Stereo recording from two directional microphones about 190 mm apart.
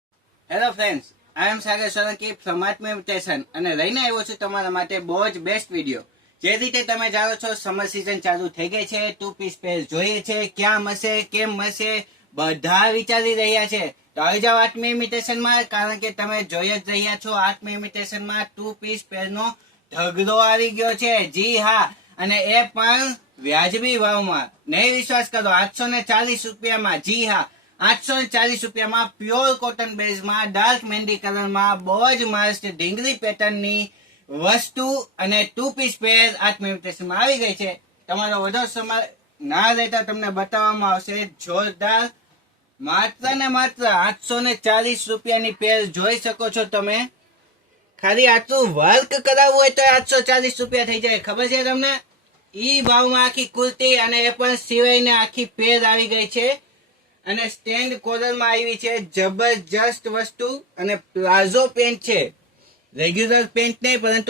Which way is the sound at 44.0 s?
25° right (ahead or behind).